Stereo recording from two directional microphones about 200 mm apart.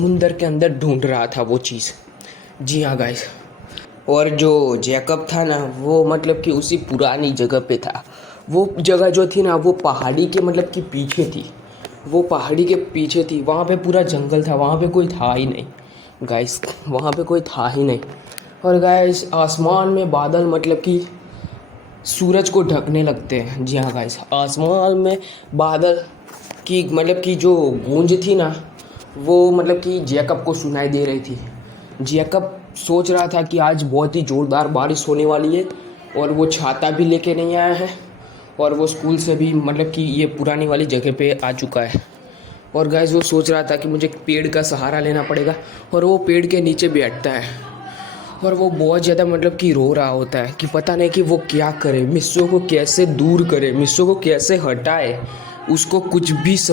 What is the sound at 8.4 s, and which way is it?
A man's voice, 15° right (ahead or behind).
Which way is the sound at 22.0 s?
35° left (ahead or behind).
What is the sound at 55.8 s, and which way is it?
A man's voice, 50° left (ahead or behind).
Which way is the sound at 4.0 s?
30° left (ahead or behind).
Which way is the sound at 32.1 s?
30° left (ahead or behind).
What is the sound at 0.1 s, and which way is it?
A man's voice, 40° left (ahead or behind).